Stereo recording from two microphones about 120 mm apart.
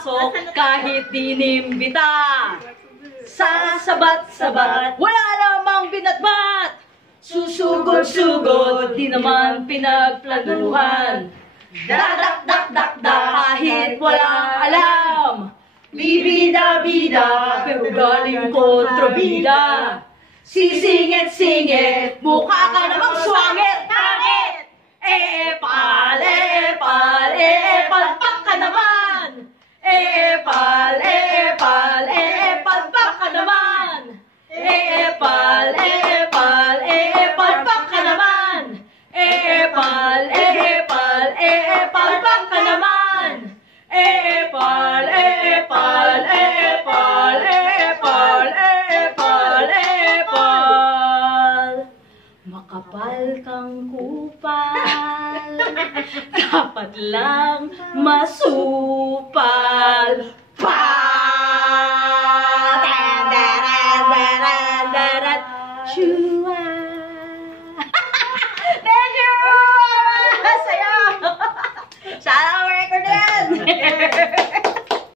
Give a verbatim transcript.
So, kahit dinimbita, sasabat-sabat, wala namang binatbat. Susugod-sugod, di naman pinagplanuhan. Dadak-dak-dak-dak, kahit walang alam. Bibida-bida, pero galing kontrabida. Sisingit-singit, mukha ka namang swangit. Pangit! Epal, epal, epal, pak ka naman. Epal, epal, epal, pak ka naman. Epal, epal, epal, pak ka naman. Epal, epal, epal, pak ka naman. Epal, epal, epal, epal, epal, epal. Makapal kang kupal, dapat lang masupal. Pa! Chua! Thank you! Saya! Sana record din!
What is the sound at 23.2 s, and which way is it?
Chatter, 10° right (ahead or behind).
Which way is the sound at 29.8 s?
15° right (ahead or behind).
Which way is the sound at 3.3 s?
10° right (ahead or behind).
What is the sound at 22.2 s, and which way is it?
Child singing, 10° right (ahead or behind).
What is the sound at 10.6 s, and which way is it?
A capella, 5° right (ahead or behind).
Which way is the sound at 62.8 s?
10° right (ahead or behind).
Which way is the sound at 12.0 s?
5° right (ahead or behind).